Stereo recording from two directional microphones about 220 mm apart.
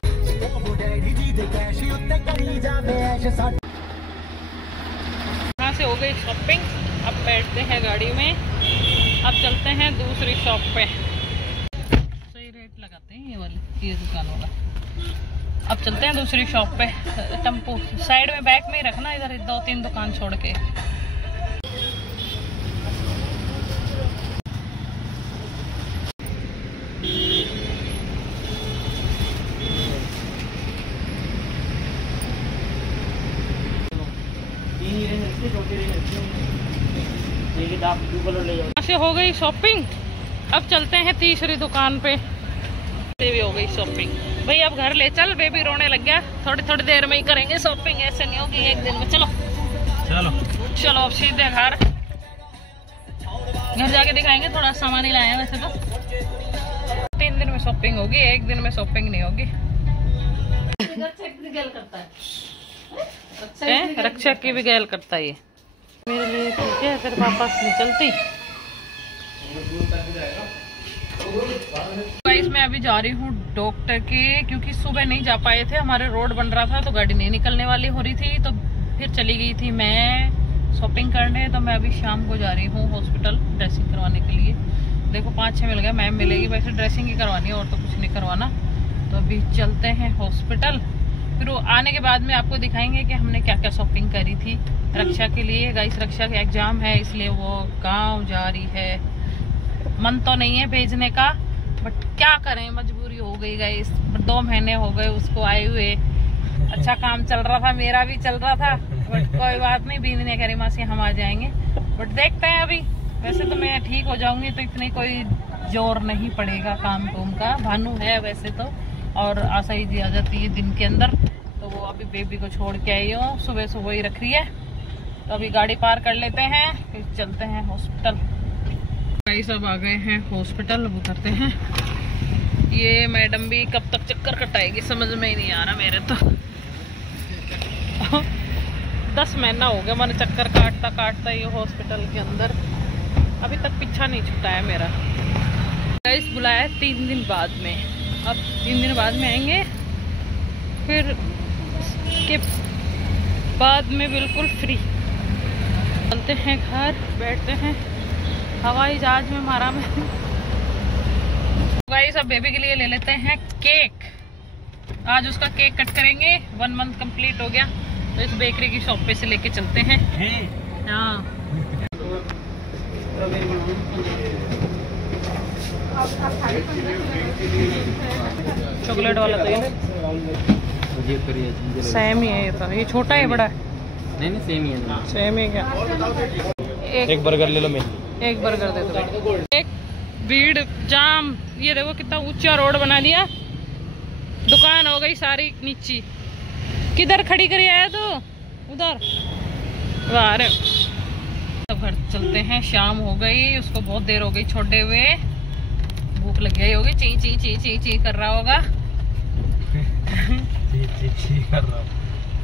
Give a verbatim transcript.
यहाँ से हो गई शॉपिंग, अब बैठते हैं गाड़ी में, अब चलते हैं दूसरी शॉप पे। सही रेट लगाते हैं ये वाले, ये दुकान वाला। अब चलते हैं दूसरी शॉप पे। टेम्पो साइड में बैक में ही रखना, इधर दो तीन दुकान छोड़ के। यहाँ से हो गई शॉपिंग, अब चलते हैं तीसरी दुकान पे। भी हो गई शॉपिंग भाई, अब घर ले चल, बेबी रोने लग गया। थोड़ी थोड़ी देर में ही करेंगे शॉपिंग, ऐसे नहीं होगी एक दिन में। चलो चलो चलो अब सीधे घर घर जाके दिखाएंगे। थोड़ा सामान ही लाया वैसे तो। तीन दिन में शॉपिंग होगी, एक दिन में शॉपिंग नहीं होगी। करता है रक्षा की भी गैल करता है ये मेरे लिए। ठीक है, तेरे पापा नहीं चलती। गाइस मैं अभी जा रही हूँ डॉक्टर के, क्योंकि सुबह नहीं जा पाए थे, हमारे रोड बन रहा था तो गाड़ी नहीं निकलने वाली हो रही थी, तो फिर चली गई थी मैं शॉपिंग करने। तो मैं अभी शाम को जा रही हूँ हॉस्पिटल ड्रेसिंग करवाने के लिए। देखो पाँच छः मिल गया, मैम मिलेगी। वैसे ड्रेसिंग ही करवानी है और तो कुछ नहीं करवाना। तो अभी चलते हैं हॉस्पिटल, फिर वो आने के बाद में आपको दिखाएंगे कि हमने क्या क्या शॉपिंग करी थी रक्षा के लिए। गाइस रक्षा का एग्जाम है, इसलिए वो गाँव जा रही है। मन तो नहीं है भेजने का, बट क्या करें, मजबूरी हो गई गाइस। दो महीने हो गए उसको आए हुए। अच्छा काम चल रहा था, मेरा भी चल रहा था, बट कोई बात नहीं, बीवी ने करी मासी हम आ जाएंगे। बट देखते हैं अभी। वैसे तो मैं ठीक हो जाऊंगी तो इतनी कोई जोर नहीं पड़ेगा काम कुम का। भानु है वैसे तो, और आसाई जी आ जाती है दिन के अंदर। तो वो अभी बेबी को छोड़ के आई हो, सुबह सुबह ही रख रही है। तो अभी गाड़ी पार कर लेते हैं, फिर चलते हैं हॉस्पिटल। गाइस अब आ गए हैं हॉस्पिटल, अब उतरते हैं। ये मैडम भी कब तक चक्कर कटाएगी समझ में ही नहीं आ रहा मेरे तो। दस महीना हो गया मैंने चक्कर काटता काटता ये हॉस्पिटल के अंदर, अभी तक पीछा नहीं छूटा है मेरा। गाइस बुलाया तीन दिन बाद में, अब तीन दिन बाद में आएंगे, फिर के बाद में बिल्कुल फ्री। चलते हैं घर, बैठते हैं हवाई जहाज में मारा में। गाइस अब बेबी के लिए ले लेते हैं केक। आज उसका केक कट करेंगे, वन मंथ कंप्लीट हो गया। तो इस बेकरी की शॉप पे से लेके चलते हैं। हाँ चॉकलेट वाला तो ये सेम ही है। ये तो ये छोटा है बड़ा है? नहीं नहीं सेम ही है। सेम ही क्या? एक, एक बर्गर ले लो, मैं एक बर्गर दे दो। एक भीड़ जाम, ये देखो कितना ऊंचा रोड बना दिया। दुकान हो गई सारी नीची। किधर खड़ी करी आया तो उधर बाहर। अब घर चलते हैं, शाम हो गई, उसको बहुत देर हो गई छोड़े हुए। भूख लग गई होगी, ची ची ची ची ची कर रहा होगा। ची ची ची कर रहा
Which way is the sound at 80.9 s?
35° right (ahead or behind).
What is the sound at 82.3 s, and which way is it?
Speech, 10° left (ahead or behind).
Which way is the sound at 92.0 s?
40° right (ahead or behind).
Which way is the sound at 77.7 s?
5° left (ahead or behind).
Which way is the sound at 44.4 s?
Centre (ahead or behind).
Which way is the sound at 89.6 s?
5° left (ahead or behind).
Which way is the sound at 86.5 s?
5° left (ahead or behind).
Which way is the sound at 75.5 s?
35° right (ahead or behind).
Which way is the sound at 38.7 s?
5° left (ahead or behind).